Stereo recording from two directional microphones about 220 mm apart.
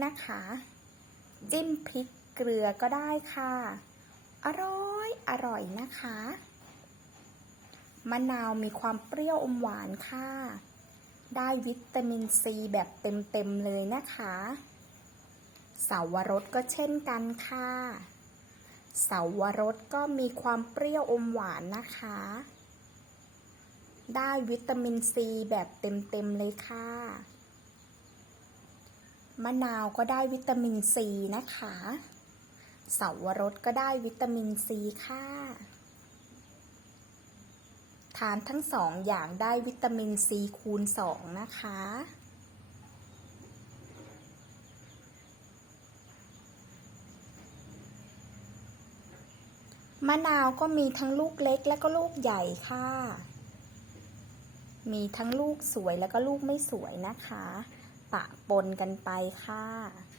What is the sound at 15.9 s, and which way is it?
A woman's voice, 15° right (ahead or behind).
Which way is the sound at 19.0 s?
15° right (ahead or behind).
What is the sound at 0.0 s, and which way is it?
A woman's voice, 15° right (ahead or behind).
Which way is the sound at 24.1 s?
15° right (ahead or behind).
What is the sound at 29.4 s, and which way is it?
A woman's voice, 15° right (ahead or behind).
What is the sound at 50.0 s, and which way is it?
A woman's voice, 15° right (ahead or behind).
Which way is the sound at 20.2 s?
15° right (ahead or behind).